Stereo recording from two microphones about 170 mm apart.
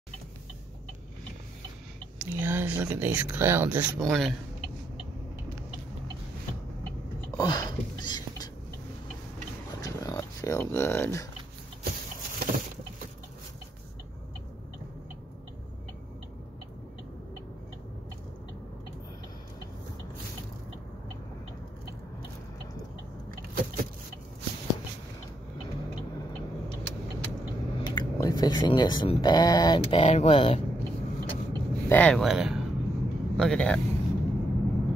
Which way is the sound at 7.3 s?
25° left (ahead or behind).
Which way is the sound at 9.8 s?
20° left (ahead or behind).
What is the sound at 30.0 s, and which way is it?
Speech, 35° left (ahead or behind).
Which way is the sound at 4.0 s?
Centre (ahead or behind).